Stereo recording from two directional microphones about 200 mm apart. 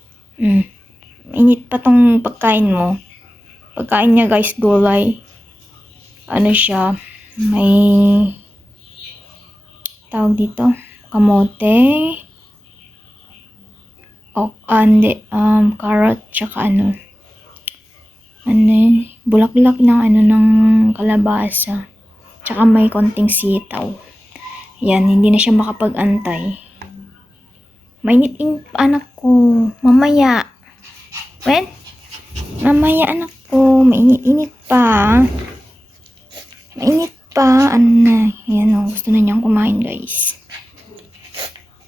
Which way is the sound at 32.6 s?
10° right (ahead or behind).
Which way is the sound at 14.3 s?
10° right (ahead or behind).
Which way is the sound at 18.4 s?
10° right (ahead or behind).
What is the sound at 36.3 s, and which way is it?
Dog, 15° right (ahead or behind).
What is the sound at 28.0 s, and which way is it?
A woman's voice, 5° right (ahead or behind).